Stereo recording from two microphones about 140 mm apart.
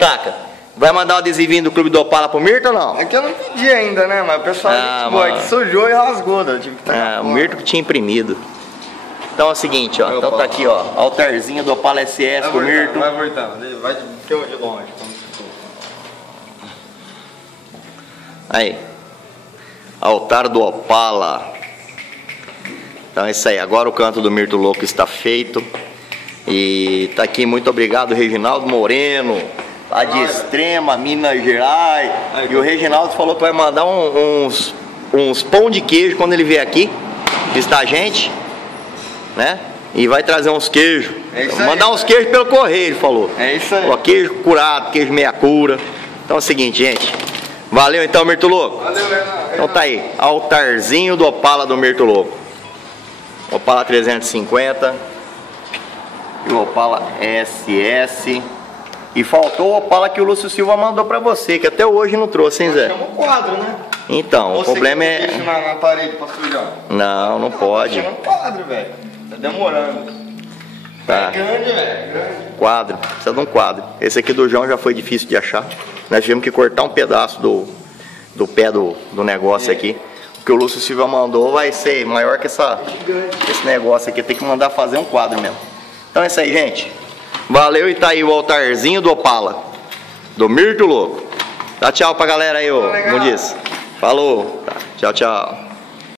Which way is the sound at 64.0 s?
10° left (ahead or behind).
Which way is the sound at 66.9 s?
5° left (ahead or behind).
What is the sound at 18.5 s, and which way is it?
Speech, centre (ahead or behind).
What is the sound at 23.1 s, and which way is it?
Speech, centre (ahead or behind).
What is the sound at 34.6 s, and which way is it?
Speech, centre (ahead or behind).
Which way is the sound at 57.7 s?
5° right (ahead or behind).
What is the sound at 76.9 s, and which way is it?
A man's voice, 5° left (ahead or behind).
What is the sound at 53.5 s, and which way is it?
A man's voice, centre (ahead or behind).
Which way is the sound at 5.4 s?
20° left (ahead or behind).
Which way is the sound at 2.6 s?
25° left (ahead or behind).